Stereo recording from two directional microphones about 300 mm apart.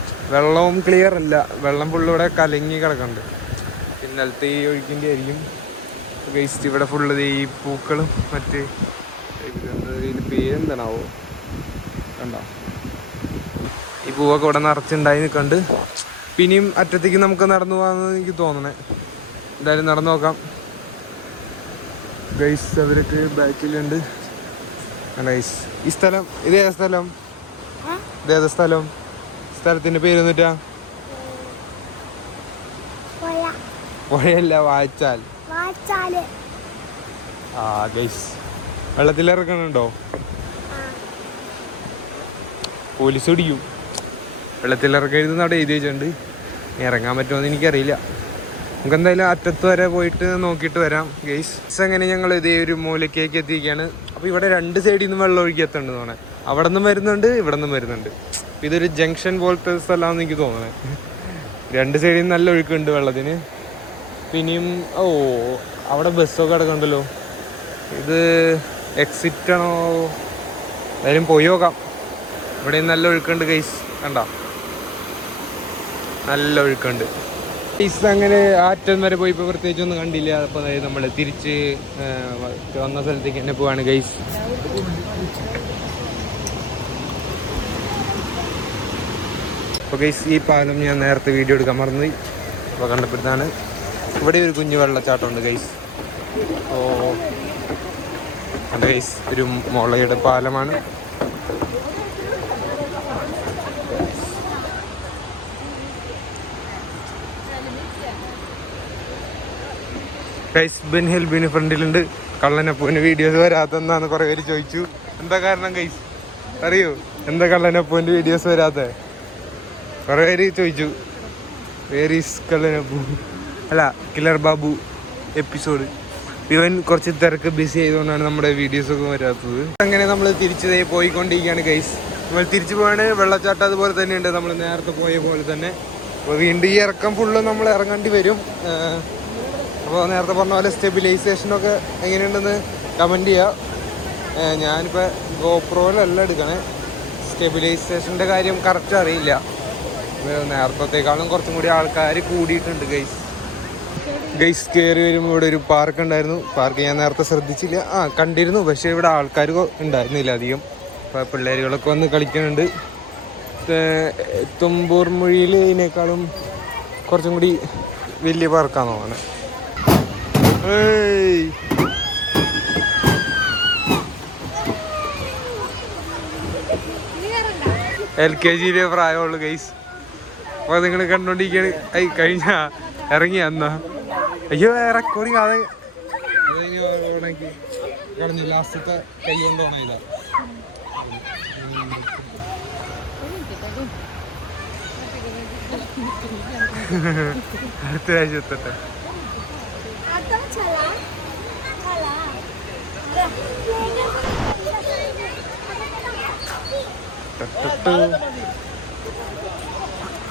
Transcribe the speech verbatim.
വെള്ളവും ക്ലിയർ അല്ല, വെള്ളം ഫുള്ളിവിടെ കലങ്ങി കിടക്കുന്നുണ്ട്. ഇന്നലത്തെ ഈ ഒഴുക്കിൻ്റെ ആയിരിക്കും. വേസ്റ്റ് ഇവിടെ ഫുള്ള് ഈ പൂക്കളും മറ്റ് ഇതിൻ്റെ പേരെന്താണാവോ കണ്ടോ, ഈ പൂവൊക്കെ ഇവിടെ നിറച്ചുണ്ടായി നിൽക്കുന്നുണ്ട്. പിന്നെയും അറ്റത്തേക്ക് നമുക്ക് നടന്നു പോകാമെന്ന് എനിക്ക് തോന്നണേ. എന്തായാലും നടന്നു നോക്കാം ഗൈസ്. അവരൊക്കെ ബാക്കിലുണ്ട് ഗൈസ്. ഈ സ്ഥലം ഇതേതാ സ്ഥലം? ഇതേതാ സ്ഥലം? സ്ഥലത്തിന്റെ പേര് എന്നിട്ടാ പുഴയല്ല, വാച്ചാൽ. ആ ഗൈസ്, വെള്ളത്തിലിറക്കണുണ്ടോ? പോലീസ് പിടിക്കും. വെള്ളത്തിലിറക്കരുതെന്ന് അവിടെ എഴുതി വെച്ചിട്ടുണ്ട്. ഇറങ്ങാൻ പറ്റുമോയെന്ന് എനിക്കറിയില്ല. നമുക്ക് എന്തായാലും അറ്റത്ത് വരെ പോയിട്ട് നോക്കിയിട്ട് വരാം ഗൈസ്. അങ്ങനെ ഞങ്ങൾ ഇതേ ഒരു മൂലക്കേക്ക് എത്തിയിരിക്കുകയാണ്. അപ്പോൾ ഇവിടെ രണ്ട് സൈഡിൽ നിന്നും വെള്ളം ഒഴുകി എത്തുന്നുണ്ട് തോന്നണേ. അവിടെ നിന്നും വരുന്നുണ്ട്, ഇവിടെ നിന്നും വരുന്നുണ്ട്. ഇതൊരു ജംഗ്ഷൻ പോലത്തെ സ്ഥലമാണെന്ന് എനിക്ക് തോന്നണേ. രണ്ട് സൈഡിൽ നിന്ന് നല്ല ഒഴുക്കുണ്ട് വെള്ളത്തിന്. പിന്നെയും ഓ അവിടെ ബസ്സൊക്കെ കിടക്കുന്നുണ്ടല്ലോ. ഇത് എക്സിറ്റ് ആണോ? എന്തായാലും പോയി നോക്കാം. ഇവിടെയും നല്ല ഒഴുക്കുണ്ട് ഗൈസ്, കണ്ടോ? നല്ല ഒഴുക്കുണ്ട് ഗൈസ്. അങ്ങനെ ആറ്റം വരെ പോയി ഇപ്പോൾ പ്രത്യേകിച്ചൊന്നും കണ്ടില്ല. അപ്പോൾ നമ്മൾ തിരിച്ച് വന്ന സ്ഥലത്തേക്ക് തന്നെ പോവാണ് ഗൈസ്. അപ്പോൾ ഗൈസ്, ഈ പാലം ഞാൻ നേരത്തെ വീഡിയോ എടുക്കാൻ മറന്നുപോയി. അപ്പോൾ കണ്ടപ്പെടുത്താണ്. ഇവിടെ ഒരു കുഞ്ഞു വെള്ളച്ചാട്ടമുണ്ട് ഗൈസ്. അപ്പോൾ അത് ഗൈസ് ഒരു മുളയുടെ പാലമാണ്. Guys Ben ഹെൽബിന് ഫ്രണ്ടിലുണ്ട്. കള്ളനപ്പൂവിന് വീഡിയോസ് വരാത്തെന്നാന്ന് കുറേ പേര് ചോദിച്ചു. എന്താ കാരണം ഗൈസ് അറിയോ? എന്താ കള്ളനപ്പൂവിൻ്റെ വീഡിയോസ് വരാത്ത കുറേ പേര് ചോദിച്ചു. വേർ ഈസ് കള്ളനപ്പൂ അല്ല കില്ലർ ബാബു എപ്പിസോഡ്. ഇവൻ കുറച്ച് തിരക്ക് ബിസി ആയതുകൊണ്ടാണ് നമ്മുടെ വീഡിയോസൊക്കെ വരാത്തത്. അങ്ങനെ നമ്മൾ തിരിച്ചതേ പോയിക്കൊണ്ടിരിക്കുകയാണ് ഗൈസ്. നമ്മൾ തിരിച്ചു പോവാണ്. വെള്ളച്ചാട്ടം അതുപോലെ തന്നെ ഉണ്ട്, നമ്മൾ നേരത്തെ പോയ പോലെ തന്നെ. അപ്പോൾ വീണ്ടും ഈ ഇറക്കം ഫുള്ള് നമ്മൾ ഇറങ്ങേണ്ടി വരും. അപ്പോൾ നേരത്തെ പറഞ്ഞ പോലെ സ്റ്റെബിലൈസേഷനൊക്കെ എങ്ങനെയുണ്ടെന്ന് കമൻറ്റ് ചെയ്യുക. ഞാനിപ്പോൾ ഗോപ്രോയിലല്ല എടുക്കണേ. സ്റ്റെബിലൈസേഷൻ്റെ കാര്യം കറക്റ്റ് അറിയില്ല. നേരത്തേക്കാളും കുറച്ചും കൂടി ആൾക്കാർ കൂടിയിട്ടുണ്ട് ഗൈസ്. ഗൈസ് കയറി വരുമ്പോൾ ഇവിടെ ഒരു പാർക്ക് ഉണ്ടായിരുന്നു. പാർക്ക് ഞാൻ നേരത്തെ ശ്രദ്ധിച്ചില്ല. ആ കണ്ടിരുന്നു, പക്ഷേ ഇവിടെ ആൾക്കാർ ഉണ്ടായിരുന്നില്ല അധികം. അപ്പോൾ പിള്ളേരുകളൊക്കെ വന്ന് കളിക്കുന്നുണ്ട്. തുമ്പൂർ മൊഴിയിൽ ഇതിനേക്കാളും കുറച്ചും കൂടി വലിയ പാർക്കാണെന്ന് തോന്നുന്നത്. ഏയ് എൽ കെ ജിയിലെ പ്രായമുള്ളൂ ഗൈസ്. അപ്പോൾ നിങ്ങൾ കണ്ടോണ്ടിരിക്കുകയാണ്. ഐ കഴിഞ്ഞ ഇറങ്ങി എന്നാ അയ്യോ റെക്കോർഡിങ് അത് കളഞ്ഞു. ലാസ്റ്റത്തെ കൈ കൊണ്ട് ഓണ ഇതാ. അടുത്ത രാജ്യത്തെ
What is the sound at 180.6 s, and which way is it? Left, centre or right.
Speech, centre.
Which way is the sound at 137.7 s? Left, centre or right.
Centre.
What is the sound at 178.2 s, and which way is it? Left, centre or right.
Speech, centre.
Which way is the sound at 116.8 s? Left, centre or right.
Centre.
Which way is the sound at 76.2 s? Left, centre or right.
Centre.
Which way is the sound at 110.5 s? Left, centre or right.
Centre.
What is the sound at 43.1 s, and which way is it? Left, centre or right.
Speech, centre.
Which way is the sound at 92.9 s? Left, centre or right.
Centre.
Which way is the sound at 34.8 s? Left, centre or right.
Centre.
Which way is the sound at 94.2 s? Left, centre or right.
Left.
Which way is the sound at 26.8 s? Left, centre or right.
Centre.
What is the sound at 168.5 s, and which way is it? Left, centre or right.
Speech, centre.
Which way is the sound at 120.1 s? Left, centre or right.
Centre.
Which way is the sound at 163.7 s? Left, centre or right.
Centre.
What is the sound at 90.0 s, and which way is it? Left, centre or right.
Speech, centre.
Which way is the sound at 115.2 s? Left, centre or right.
Centre.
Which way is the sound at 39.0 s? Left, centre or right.
Centre.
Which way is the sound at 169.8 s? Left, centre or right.
Centre.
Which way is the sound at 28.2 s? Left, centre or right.
Centre.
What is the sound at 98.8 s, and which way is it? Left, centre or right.
A man's voice, centre.